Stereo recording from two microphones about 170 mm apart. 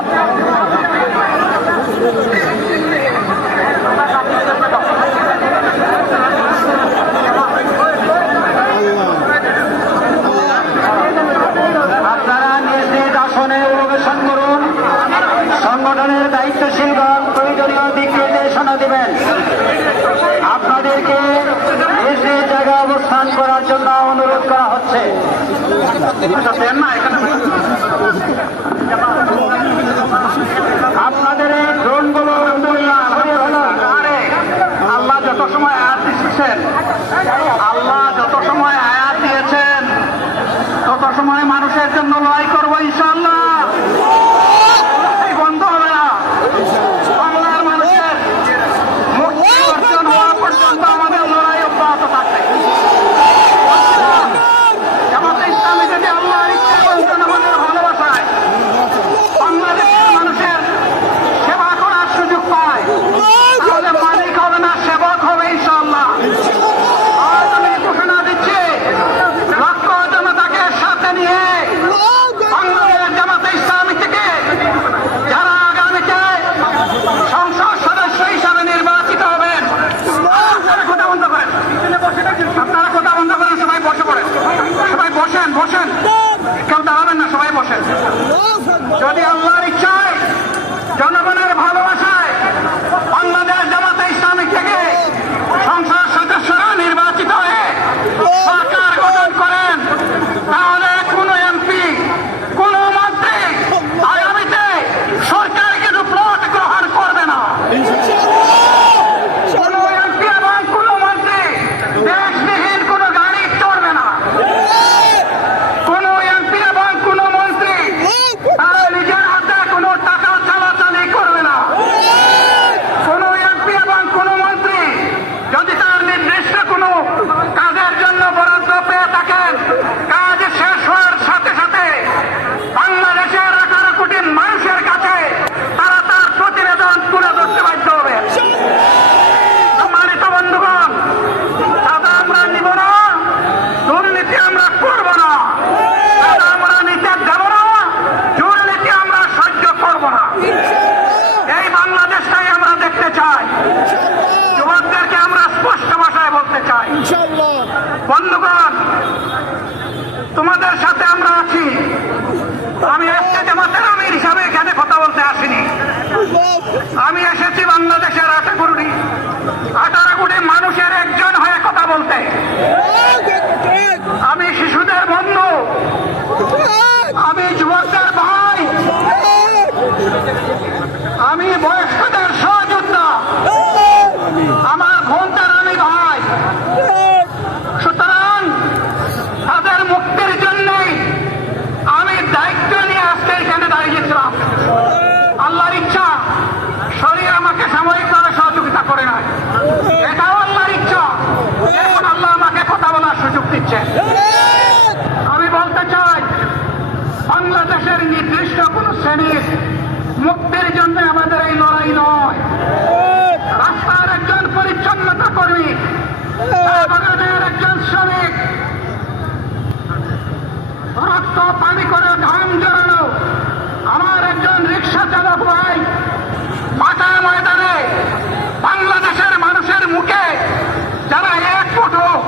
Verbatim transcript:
আপনারা নিজ নিজ আসনে অবস্থান করুন। সংগঠনের দায়িত্বশীলগণ প্রয়োজনীয় দিক নির্দেশনা দেবেন। আপনাদেরকে নিজ নিজ জায়গায় অবস্থান করার জন্য অনুরোধ করা হচ্ছে। আপনাদের এই ড্রোনগুলো আল্লাহ যত সময় আয়াত দিচ্ছেন, আল্লাহ যত সময় আয়াত দিয়েছেন তত সময় মানুষের জন্য লড়াই করবো ইনশাআল্লাহ। বন্ধ হবে না। বাংলার মানুষের মুক্তি অর্জন হওয়া পর্যন্ত আমাদের লড়াই অব্যাহত থাকবে। জামাতে ইসলামী যদি আল্লাহর ইচ্ছা এবং জনগণের ভালোবাসায় বাংলাদেশের মানুষের সেবা করার সুযোগ পায়, তাহলে মালিক হবে না, সেবক হবে ইনশাআল্লাহ। আজ আমি ঘোষণা দিচ্ছি, লক্ষ জনতাকে সাথে নিয়ে বাংলাদেশ জামাতে ইসলামী থেকে যারা আগামীতে সংসদ সদস্য হিসাবে নির্বাচিত হবেন, আপনারা কথা বন্ধ করেন, আপনারা কথা বন্ধ করেন, সবাই বসে পড়েন, সবাই বসেন বসেন কেউ দাঁড়াবেন না, সবাই বসেন। যদি আল্লাহর ইচ্ছায় জনগণের ভালোবাসায় বাংলাদেশ জামাতে ইসলামী থেকে সংসদ সদস্যরা নির্বাচিত হয়ে সরকার গঠন করেন, তাহলে কোন এমপি কোন মন্ত্রী আগামীতে সরকার কিন্তু প্লট গ্রহণ করবে না। কোন এমপি এবং কোন মন্ত্রী দেশবিহীন কোন গাড়ি চড়বে না। কোন এমপি এবং কোন মন্ত্রী তারা নিজের হাতে কোন টাকা চালাচালি করবে না। কোন এমপি এবং কোন মন্ত্রী যদি তার নির্দিষ্ট কোন কাজের জন্য বরাদ্দ পেয়ে থাকেন, কাজ শেষ হওয়ার সাথে সাথে বাংলাদেশের আঠারো কোটি মানুষের কাছে তারা তার প্রতিবেদন তুলে ধরতে বাধ্য হবে। সম্মানিত বন্ধুগণ, চাঁদা আমরা নিব না, দুর্নীতি আমরা করব না, চাঁদা আমরা নিতে যাব না, দুর্নীতি আমরা সহ্য করব না। এই বাংলাদেশটাই আমরা দেখতে চাই। যুবকদেরকে আমরা স্পষ্ট ভাষায় বলতে চাই, বন্ধুগণ, তোমাদের সাথে আমরা আছি। আমি আজকে জামাতের আমির হিসাবে এখানে কথা বলতে আসিনি। আমি এসেছি বাংলাদেশের আঠারো কোটি আঠারো কোটি মানুষের একজন হয়ে কথা বলতে। আমি শিশুদের বন্ধু, আমি যুবকদের ভাই, আমি বয়স্কদের সহযোদ্ধা, আমার বোনদের আমি ভাই। সুতরাং তাদের মুক্তির জন্যই আমি দায়িত্ব নিয়ে আজকে এখানে দাঁড়িয়েছিলাম। আল্লাহর ইচ্ছা শরীর আমাকে সাময়িকভাবে সহযোগিতা করে নাই, এটাও আল্লাহর ইচ্ছা। এখন আল্লাহ আমাকে কথা বলার সুযোগ দিচ্ছে। আমি বলতে চাই, বাংলাদেশের নির্দিষ্ট কোন শ্রেণীর মুক্তির জন্য আমাদের এই লড়াই নয়। রাস্তার একজন পরিচ্ছন্নতা কর্মী, বাগানের একজন শ্রমিক রক্ত পানি করে ধান জড়ানো আমার একজন রিক্সা চালক ভাই মাঠে ময়দানে বাংলাদেশের মানুষের মুখে যারা এক ফুটো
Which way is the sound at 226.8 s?
Centre (ahead or behind).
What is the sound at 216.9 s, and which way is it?
Vehicle, 15° left (ahead or behind).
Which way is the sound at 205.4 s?
15° left (ahead or behind).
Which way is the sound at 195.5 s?
5° left (ahead or behind).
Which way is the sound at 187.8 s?
5° left (ahead or behind).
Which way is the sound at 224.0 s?
10° left (ahead or behind).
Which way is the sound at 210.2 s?
15° left (ahead or behind).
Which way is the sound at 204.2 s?
90° right.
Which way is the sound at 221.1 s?
15° left (ahead or behind).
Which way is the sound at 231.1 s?
5° left (ahead or behind).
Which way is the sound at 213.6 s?
15° left (ahead or behind).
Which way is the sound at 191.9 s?
5° left (ahead or behind).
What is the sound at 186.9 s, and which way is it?
Vehicle, 90° right.